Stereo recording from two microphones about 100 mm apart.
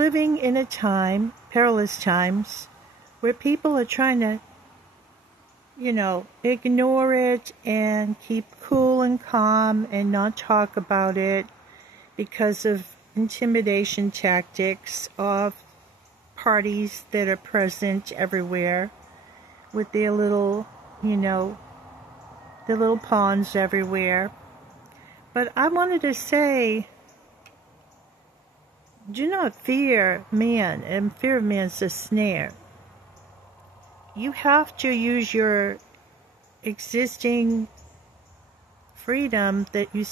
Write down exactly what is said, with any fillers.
Living in a time, perilous times, where people are trying to, you know, ignore it and keep cool and calm and not talk about it because of intimidation tactics of parties that are present everywhere with their little, you know, their little pawns everywhere. But I wanted to say, do not fear man, and fear of man is a snare. You have to use your existing freedom that you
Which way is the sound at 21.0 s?
35° right (ahead or behind).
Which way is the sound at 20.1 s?
35° right (ahead or behind).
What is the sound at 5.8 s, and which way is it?
Speech, 35° right (ahead or behind).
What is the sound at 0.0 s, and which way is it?
Speech, 30° right (ahead or behind).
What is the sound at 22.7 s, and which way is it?
Speech, 35° right (ahead or behind).